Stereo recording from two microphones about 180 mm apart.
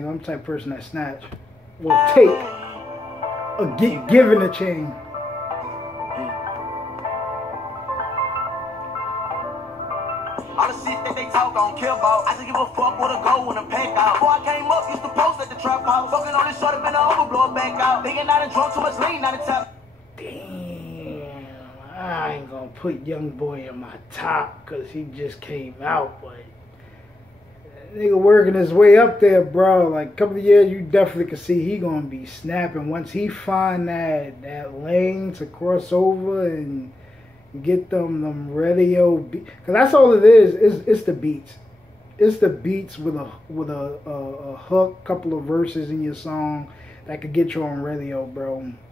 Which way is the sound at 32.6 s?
5° left (ahead or behind).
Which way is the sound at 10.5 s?
15° right (ahead or behind).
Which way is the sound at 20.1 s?
10° left (ahead or behind).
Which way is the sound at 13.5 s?
15° right (ahead or behind).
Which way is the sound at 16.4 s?
20° right (ahead or behind).